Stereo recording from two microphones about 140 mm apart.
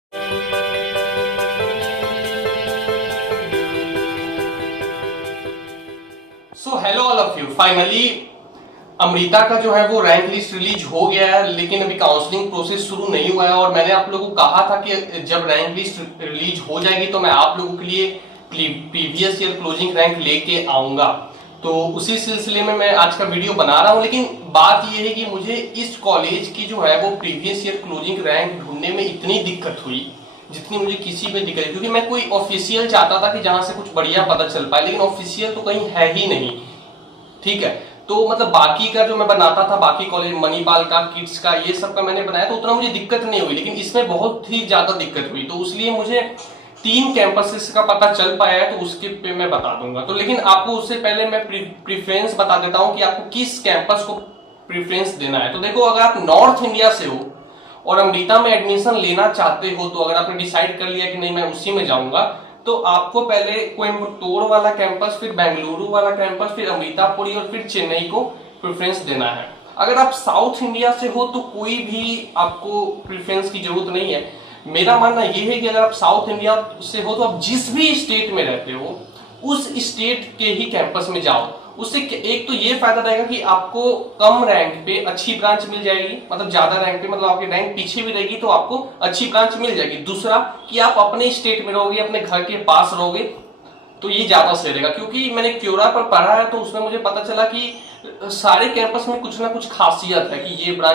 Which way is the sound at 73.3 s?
30° right (ahead or behind).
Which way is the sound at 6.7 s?
25° right (ahead or behind).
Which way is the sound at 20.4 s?
30° right (ahead or behind).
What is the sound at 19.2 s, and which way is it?
A man's voice, 30° right (ahead or behind).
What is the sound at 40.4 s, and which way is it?
Speech, 30° right (ahead or behind).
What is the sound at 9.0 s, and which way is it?
A man's voice, 30° right (ahead or behind).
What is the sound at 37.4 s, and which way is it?
Speech, 30° right (ahead or behind).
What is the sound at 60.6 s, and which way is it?
Speech, 30° right (ahead or behind).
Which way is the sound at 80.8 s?
35° right (ahead or behind).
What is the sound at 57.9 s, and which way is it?
Speech, 30° right (ahead or behind).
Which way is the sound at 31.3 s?
30° right (ahead or behind).